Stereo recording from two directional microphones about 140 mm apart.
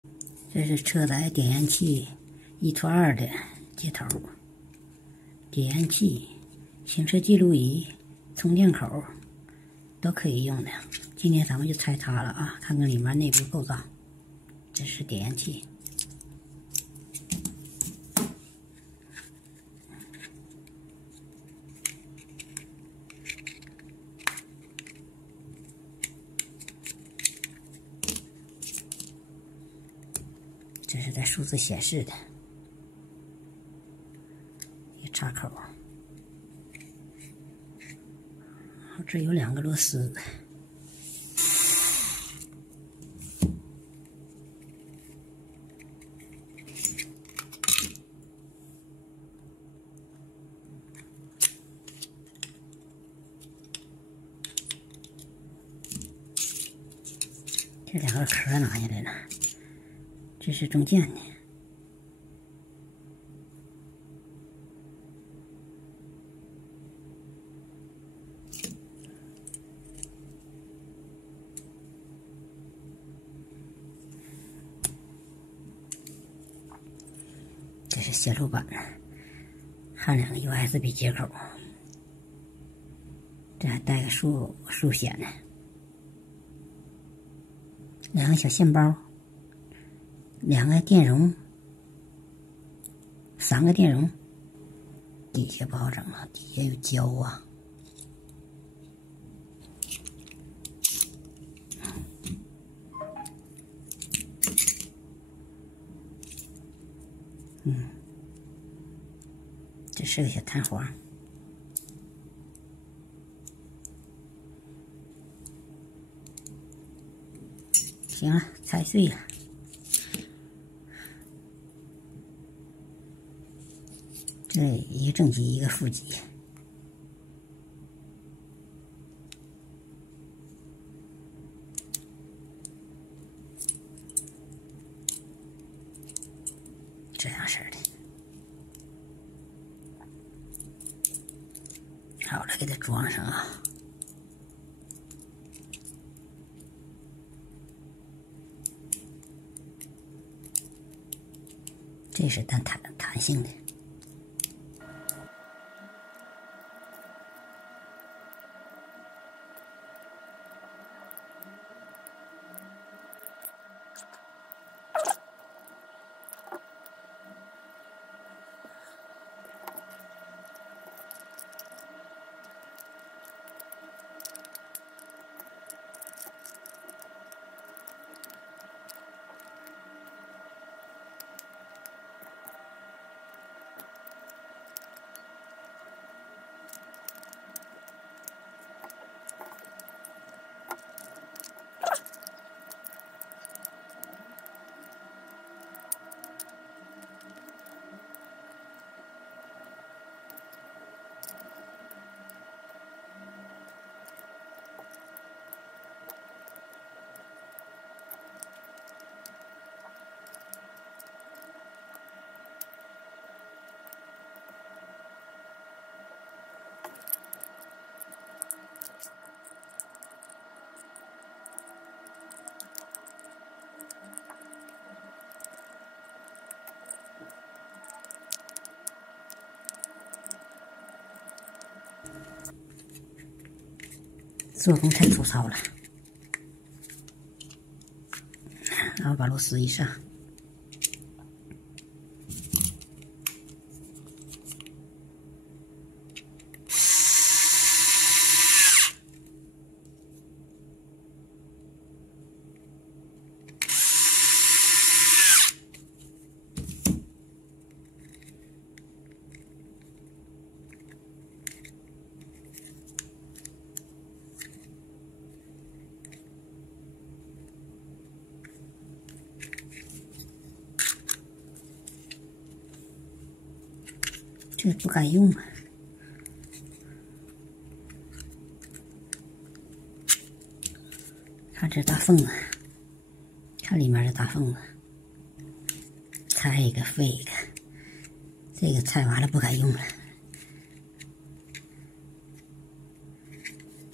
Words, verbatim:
这是车载点烟器一图二的接头，点烟器、行车记录仪、充电口都可以用的。今天咱们就拆它了啊，看看里面内部构造。这是点烟器，这是带数字显示的一个插口，这有两个螺丝。这两个壳拿下来了，这是中间的，这是线路板，还两个 U S B 接口，这还带个数数显呢。两个小线包，两个电容，三个电容，底下不好整了，底下有胶啊。嗯，这是个小弹簧。行了，拆碎了。这一个正极，一个负极。这样式的。好了，给它装上啊。这是弹弹弹性的，做工太粗糙了，然后把螺丝一上，这不敢用啊！看这大缝子，看里面的大缝子，拆一个废一个，这个拆完了不敢用了。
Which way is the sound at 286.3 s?
10° left (ahead or behind).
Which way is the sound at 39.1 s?
10° right (ahead or behind).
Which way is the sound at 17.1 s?
25° right (ahead or behind).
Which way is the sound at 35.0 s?
25° left (ahead or behind).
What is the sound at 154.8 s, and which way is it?
Printer, 5° left (ahead or behind).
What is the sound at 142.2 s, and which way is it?
Speech, 15° left (ahead or behind).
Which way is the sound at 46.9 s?
5° left (ahead or behind).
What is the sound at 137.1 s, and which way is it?
Speech, 20° left (ahead or behind).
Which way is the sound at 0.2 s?
15° left (ahead or behind).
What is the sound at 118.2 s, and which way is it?
Speech, 20° left (ahead or behind).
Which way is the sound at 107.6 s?
20° left (ahead or behind).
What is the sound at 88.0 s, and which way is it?
A woman's voice, 20° left (ahead or behind).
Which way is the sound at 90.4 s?
20° left (ahead or behind).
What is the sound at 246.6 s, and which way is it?
Drill, centre (ahead or behind).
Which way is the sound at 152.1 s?
20° left (ahead or behind).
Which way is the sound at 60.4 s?
15° left (ahead or behind).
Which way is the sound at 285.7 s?
15° left (ahead or behind).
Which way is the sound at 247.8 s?
Centre (ahead or behind).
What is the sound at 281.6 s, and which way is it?
Speech, 10° left (ahead or behind).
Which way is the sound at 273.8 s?
15° left (ahead or behind).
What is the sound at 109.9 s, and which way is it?
Speech, 20° left (ahead or behind).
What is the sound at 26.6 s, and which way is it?
Scissors, 5° left (ahead or behind).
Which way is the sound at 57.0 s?
5° left (ahead or behind).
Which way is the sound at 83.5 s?
15° left (ahead or behind).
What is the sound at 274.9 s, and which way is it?
Speech, 15° left (ahead or behind).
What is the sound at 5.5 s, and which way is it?
Speech, 10° left (ahead or behind).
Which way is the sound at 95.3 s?
20° left (ahead or behind).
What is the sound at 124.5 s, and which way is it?
Speech, 20° left (ahead or behind).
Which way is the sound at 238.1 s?
20° left (ahead or behind).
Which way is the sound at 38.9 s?
Centre (ahead or behind).